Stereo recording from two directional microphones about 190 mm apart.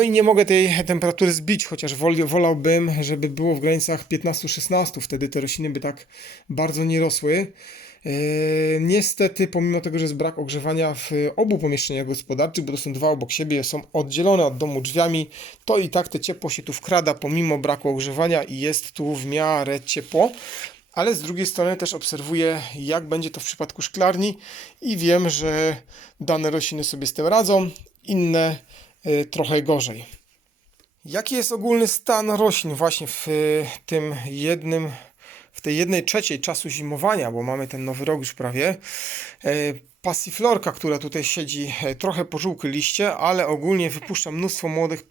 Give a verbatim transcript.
No i nie mogę tej temperatury zbić, chociaż wolałbym, żeby było w granicach piętnaście szesnaście, wtedy te rośliny by tak bardzo nie rosły. Yy, niestety, pomimo tego, że jest brak ogrzewania w obu pomieszczeniach gospodarczych, bo to są dwa obok siebie, są oddzielone od domu drzwiami, to i tak to ciepło się tu wkrada pomimo braku ogrzewania i jest tu w miarę ciepło. Ale z drugiej strony też obserwuję, jak będzie to w przypadku szklarni i wiem, że dane rośliny sobie z tym radzą, inne y, trochę gorzej. Jaki jest ogólny stan roślin właśnie w y, tym jednym w tej jednej trzeciej czasu zimowania, bo mamy ten nowy rok już prawie. Passiflorka, która tutaj siedzi, trochę pożółkły liście, ale ogólnie wypuszcza mnóstwo młodych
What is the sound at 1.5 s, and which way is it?
A man's voice, 20° left (ahead or behind).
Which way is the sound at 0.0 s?
10° right (ahead or behind).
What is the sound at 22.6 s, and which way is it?
Speech, 25° left (ahead or behind).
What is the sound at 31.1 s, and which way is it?
Speech, 10° left (ahead or behind).